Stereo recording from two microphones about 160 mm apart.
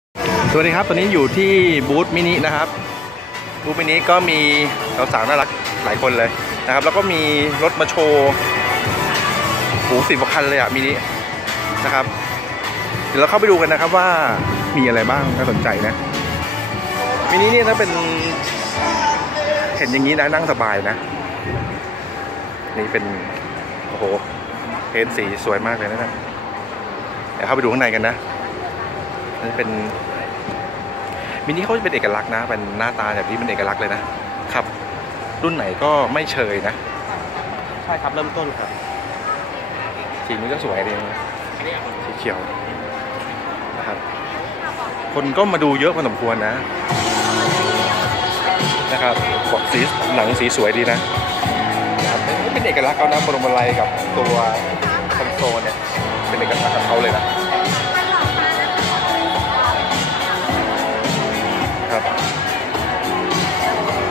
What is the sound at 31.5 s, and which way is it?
Speech, 5° right (ahead or behind).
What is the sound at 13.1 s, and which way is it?
Speech, 15° right (ahead or behind).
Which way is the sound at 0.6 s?
5° right (ahead or behind).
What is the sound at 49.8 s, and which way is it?
Speech, 5° right (ahead or behind).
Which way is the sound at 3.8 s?
10° right (ahead or behind).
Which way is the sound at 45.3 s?
5° right (ahead or behind).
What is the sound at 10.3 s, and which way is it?
Speech, centre (ahead or behind).